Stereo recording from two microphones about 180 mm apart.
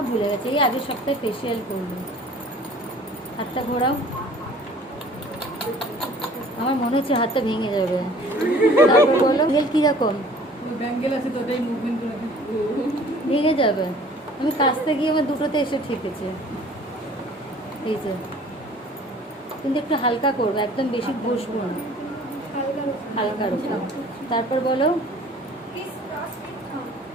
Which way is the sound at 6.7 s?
30° left (ahead or behind).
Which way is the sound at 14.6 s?
25° left (ahead or behind).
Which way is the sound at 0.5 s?
30° left (ahead or behind).